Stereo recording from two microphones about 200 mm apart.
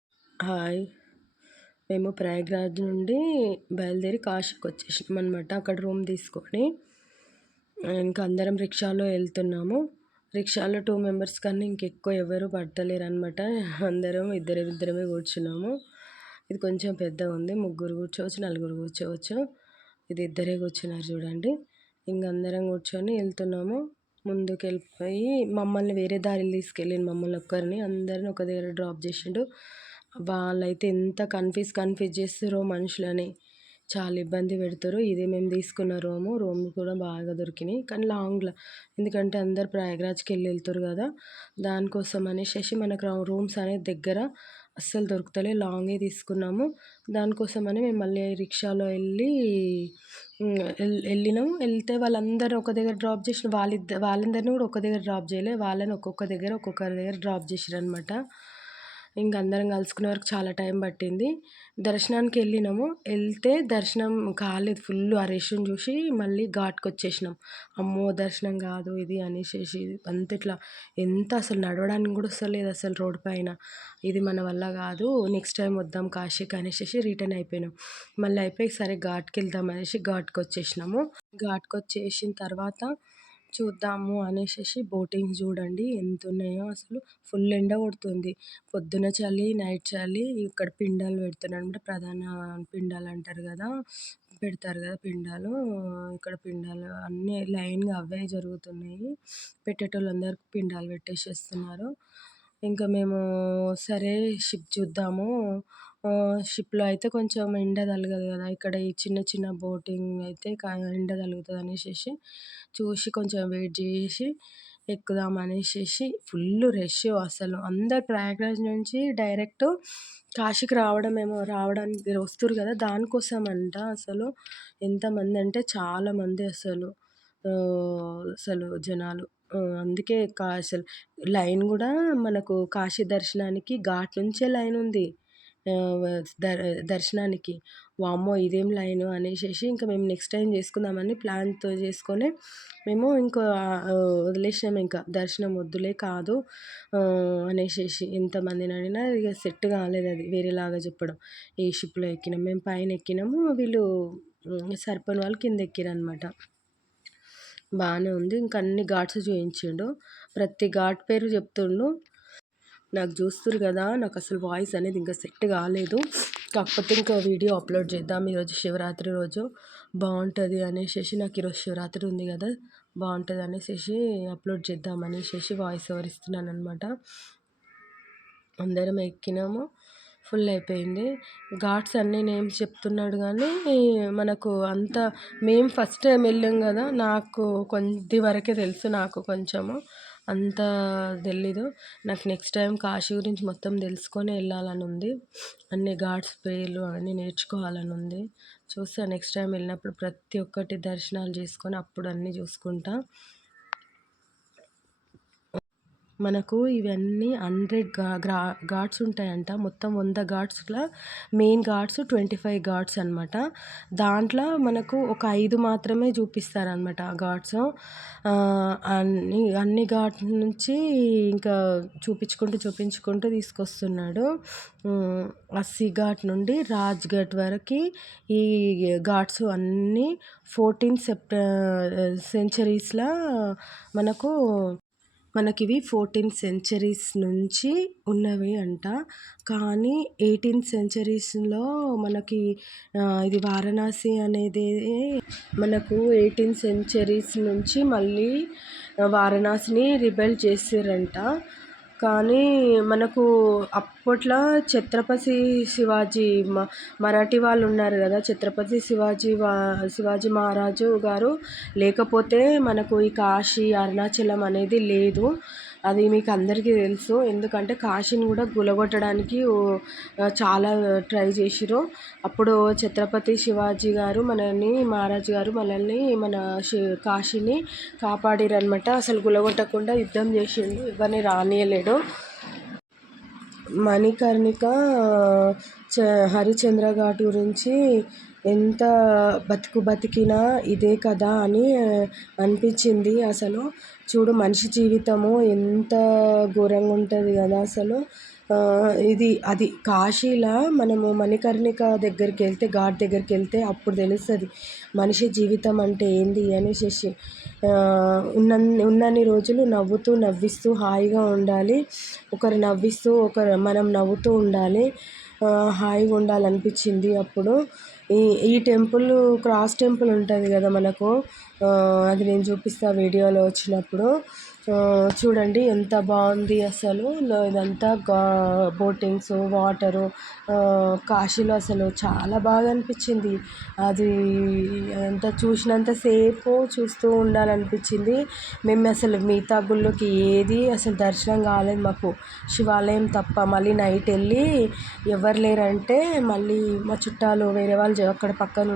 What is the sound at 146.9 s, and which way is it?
Speech, centre (ahead or behind).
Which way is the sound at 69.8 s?
10° right (ahead or behind).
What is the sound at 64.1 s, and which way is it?
Speech, 5° left (ahead or behind).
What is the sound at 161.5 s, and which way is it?
Speech, 15° left (ahead or behind).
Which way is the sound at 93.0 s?
5° right (ahead or behind).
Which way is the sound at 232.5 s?
10° right (ahead or behind).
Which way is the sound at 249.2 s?
5° right (ahead or behind).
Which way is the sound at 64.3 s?
10° right (ahead or behind).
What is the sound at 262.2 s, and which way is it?
Speech, 5° right (ahead or behind).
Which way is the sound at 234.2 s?
10° left (ahead or behind).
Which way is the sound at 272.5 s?
10° left (ahead or behind).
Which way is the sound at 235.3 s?
15° right (ahead or behind).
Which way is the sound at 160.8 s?
Centre (ahead or behind).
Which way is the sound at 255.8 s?
10° right (ahead or behind).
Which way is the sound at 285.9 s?
15° right (ahead or behind).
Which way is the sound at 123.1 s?
15° left (ahead or behind).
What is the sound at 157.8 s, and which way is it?
Speech, 15° left (ahead or behind).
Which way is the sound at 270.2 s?
10° right (ahead or behind).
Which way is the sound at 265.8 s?
10° right (ahead or behind).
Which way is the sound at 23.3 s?
Centre (ahead or behind).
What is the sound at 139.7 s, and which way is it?
Speech, 5° left (ahead or behind).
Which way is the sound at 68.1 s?
15° right (ahead or behind).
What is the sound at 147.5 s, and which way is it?
Speech, 15° left (ahead or behind).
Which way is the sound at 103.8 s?
10° right (ahead or behind).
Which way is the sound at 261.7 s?
10° right (ahead or behind).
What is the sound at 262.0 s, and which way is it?
Speech, 5° left (ahead or behind).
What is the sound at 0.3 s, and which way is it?
Speech, 5° right (ahead or behind).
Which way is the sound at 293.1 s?
15° right (ahead or behind).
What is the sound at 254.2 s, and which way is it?
Speech, 10° right (ahead or behind).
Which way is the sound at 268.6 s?
5° left (ahead or behind).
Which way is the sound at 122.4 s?
10° left (ahead or behind).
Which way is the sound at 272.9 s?
5° right (ahead or behind).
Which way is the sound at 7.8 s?
Centre (ahead or behind).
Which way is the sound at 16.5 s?
5° right (ahead or behind).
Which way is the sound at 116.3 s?
5° right (ahead or behind).